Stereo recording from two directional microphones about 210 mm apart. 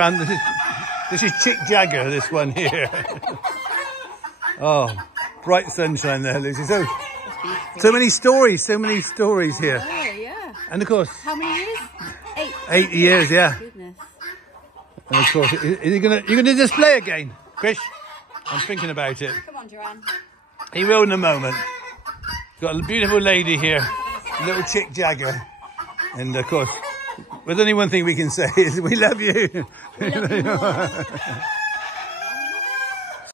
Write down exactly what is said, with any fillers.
And this is, this is Chick Jagger, this one here. Oh, bright sunshine there, Lucy. So, so many stories, so many stories here. Oh, yeah. And of course... How many years? Eight. Eight years, yeah. Goodness. And of course, is he gonna, you're going to display again, Krish? I'm thinking about it. Come on, Joanne. He will in a moment. Got a beautiful lady here, little Chick Jagger. And of course, there's only one thing we can say is we love you. We love you more.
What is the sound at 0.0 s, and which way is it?
Speech, 5° left (ahead or behind).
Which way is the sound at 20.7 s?
5° left (ahead or behind).